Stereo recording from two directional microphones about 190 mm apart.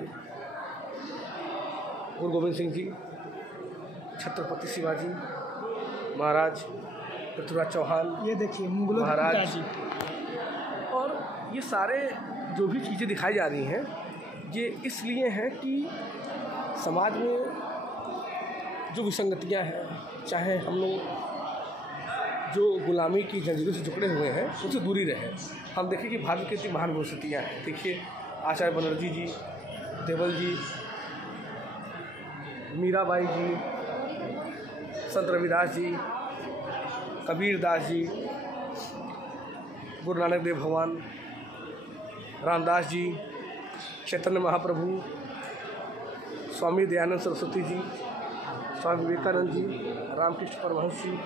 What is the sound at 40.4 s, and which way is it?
A man's voice, 10° right (ahead or behind).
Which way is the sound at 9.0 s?
5° left (ahead or behind).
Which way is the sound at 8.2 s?
15° left (ahead or behind).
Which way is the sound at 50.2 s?
30° right (ahead or behind).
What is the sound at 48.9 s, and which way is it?
A man's voice, 15° right (ahead or behind).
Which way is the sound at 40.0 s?
5° left (ahead or behind).